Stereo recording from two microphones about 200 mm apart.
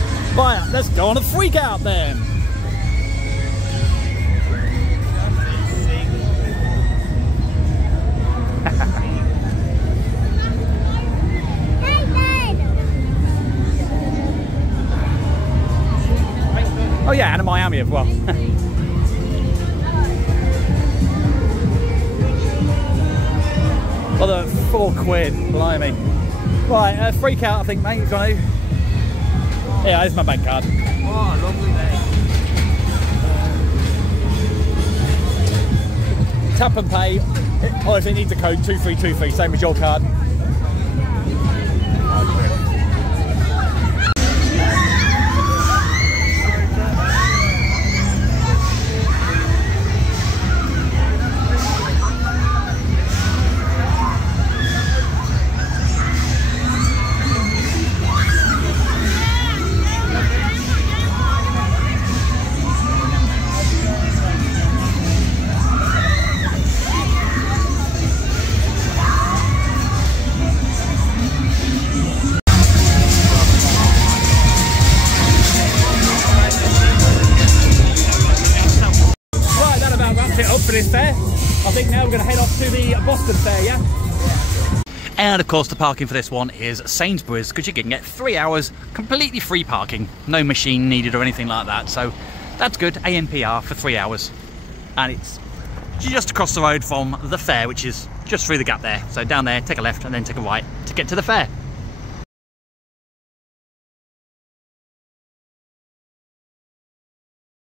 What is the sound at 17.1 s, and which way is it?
Speech, 5° right (ahead or behind).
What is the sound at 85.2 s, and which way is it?
Speech, centre (ahead or behind).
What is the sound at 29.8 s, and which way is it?
Speech, 30° left (ahead or behind).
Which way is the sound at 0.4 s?
20° left (ahead or behind).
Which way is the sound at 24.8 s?
5° left (ahead or behind).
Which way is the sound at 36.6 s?
25° left (ahead or behind).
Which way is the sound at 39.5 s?
20° left (ahead or behind).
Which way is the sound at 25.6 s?
20° left (ahead or behind).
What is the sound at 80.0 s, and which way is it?
Snake, 55° left (ahead or behind).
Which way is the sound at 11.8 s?
45° left (ahead or behind).